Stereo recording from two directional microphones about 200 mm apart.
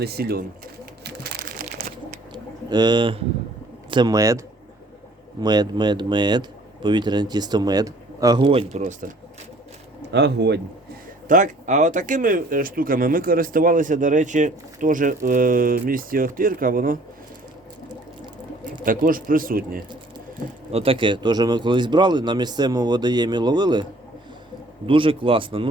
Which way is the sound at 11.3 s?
40° right (ahead or behind).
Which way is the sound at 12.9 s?
45° right (ahead or behind).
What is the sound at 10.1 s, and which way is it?
Speech, 55° right (ahead or behind).